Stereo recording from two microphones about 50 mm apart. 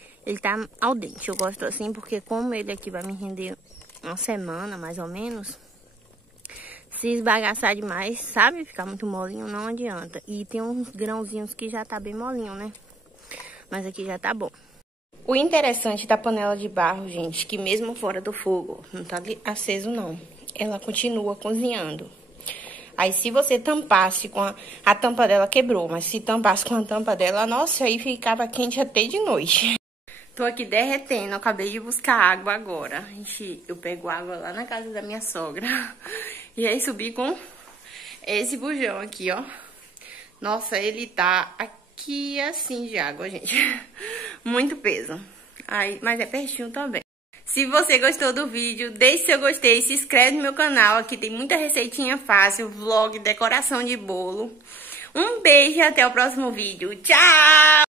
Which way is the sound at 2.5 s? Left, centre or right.
Right.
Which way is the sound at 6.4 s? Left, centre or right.
Right.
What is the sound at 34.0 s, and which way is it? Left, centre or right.
Speech, left.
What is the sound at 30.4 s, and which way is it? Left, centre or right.
Speech, left.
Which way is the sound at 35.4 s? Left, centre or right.
Left.